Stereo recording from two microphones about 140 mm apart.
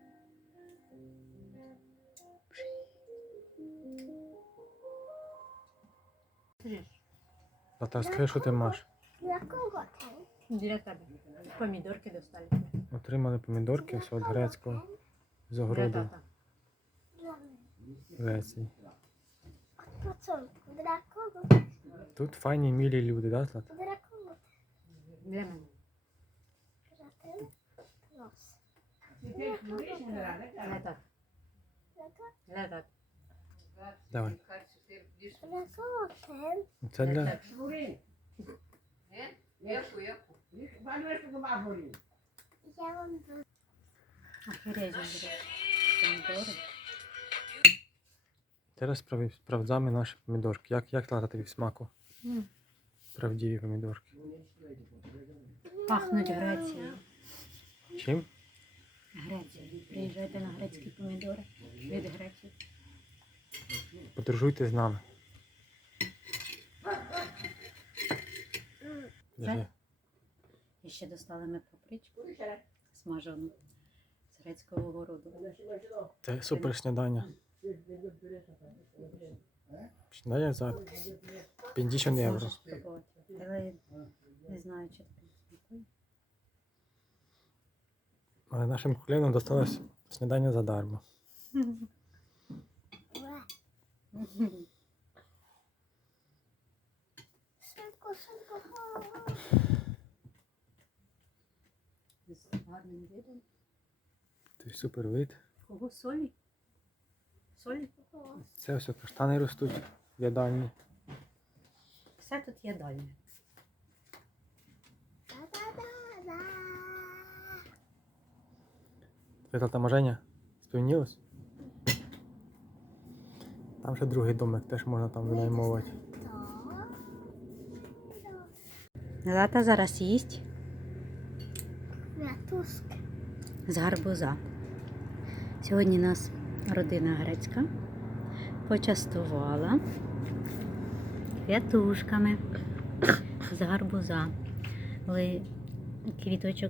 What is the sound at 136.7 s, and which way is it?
A woman's voice, 25° right (ahead or behind).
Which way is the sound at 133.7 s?
30° right (ahead or behind).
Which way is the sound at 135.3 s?
25° right (ahead or behind).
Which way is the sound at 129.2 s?
15° right (ahead or behind).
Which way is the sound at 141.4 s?
5° right (ahead or behind).